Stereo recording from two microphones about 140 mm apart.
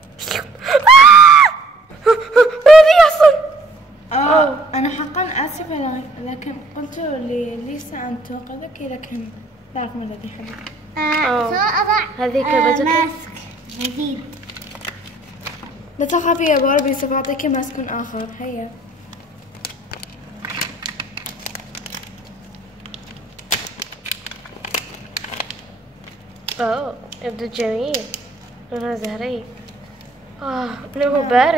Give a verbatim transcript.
آه أنا حقا آسفة لكن قلت لليسا أن توقظك لكن لا أعرف ماذا في حبيبي. سأضع هذه كبتك ماسك جديد. لا تخافي يا باربي سوف أعطيك ماسك آخر. هيا أوه يبدو جميل. لونه زهري. آه لونه بارد.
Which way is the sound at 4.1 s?
55° left (ahead or behind).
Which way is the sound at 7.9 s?
65° left (ahead or behind).